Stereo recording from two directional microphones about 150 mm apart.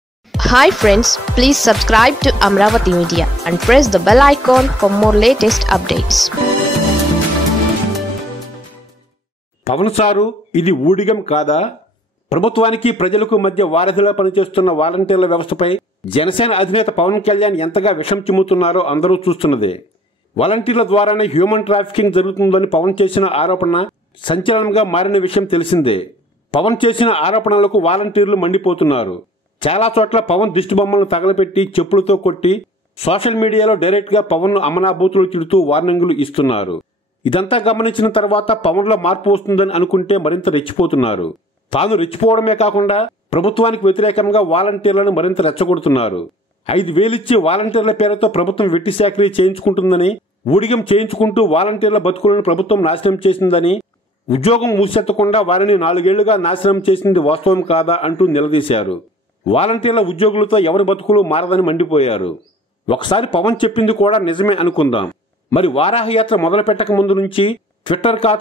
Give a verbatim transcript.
Hi friends, please subscribe to Amravati Media and press the bell icon for more latest updates. Pawan sir ఇది ఊడిగం కాదా? ప్రభుత్వానికి ప్రజలకు మధ్య వారధిలా పనిచేస్తున్న వాలంటీర్ల వ్యవస్థపై జనసేన అధినేత పవన్ కళ్యాణ్ ఎంతగా విషం చిమ్ముతున్నారో అందరూ చూస్తున్నదే. వాలంటీర్ల ద్వారానే హ్యూమన్ ట్రాఫికింగ్ జరుగుతుందని పవన్ చేసిన ఆరోపణ సంచలనంగా మారిన విషయం తెలిసిందే. పవన్ చేసిన ఆరోపణలకు వాలంటీర్లు మండిపోతున్నారు. చాలా చోట్ల పవన్ దిష్టి బొమ్మలను తగలపెట్టి చెప్పులతో కొట్టి సోషల్ మీడియాలో డైరెక్ట్ గా పవన్ ను అమనాభూతులు తిడుతూ వార్నింగులు ఇస్తున్నారు. ఇదంతా గమనించిన తర్వాత పవన్ లో మార్పు వస్తుందని అనుకుంటే మరింత రెచ్చిపోతున్నారు. తాను రెచ్చిపోవడమే కాకుండా ప్రభుత్వానికి వ్యతిరేకంగా వాలంటీర్లను మరింత రెచ్చగొడుతున్నారు. ఐదు వేలిచ్చి వాలంటీర్ల పేరుతో ప్రభుత్వం వెట్టి సేకరీ చేయించుకుంటుందని, ఊడిగం చేయించుకుంటూ వాలంటీర్ల బతుకులను ప్రభుత్వం నాశనం చేసిందని, ఉద్యోగం మూసెత్తకుండా వారిని నాలుగేళ్లుగా నాశనం చేసింది వాస్తవం కాదా అంటూ నిలదీశారు. వాలంటీర్ల ఉద్యోగులతో ఎవరి బతుకులు మారదని మండిపోయారు. ఒకసారి పవన్ చెప్పింది కూడా నిజమే అనుకుందాం. మరి వారాహయాత్ర మొదలు పెట్టక ముందు నుంచి ట్విట్టర్ ఖాతా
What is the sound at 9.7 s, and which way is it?
A man's voice, 45° left (ahead or behind).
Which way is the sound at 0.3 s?
Centre (ahead or behind).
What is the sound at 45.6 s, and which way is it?
Speech, 40° left (ahead or behind).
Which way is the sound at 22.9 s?
35° left (ahead or behind).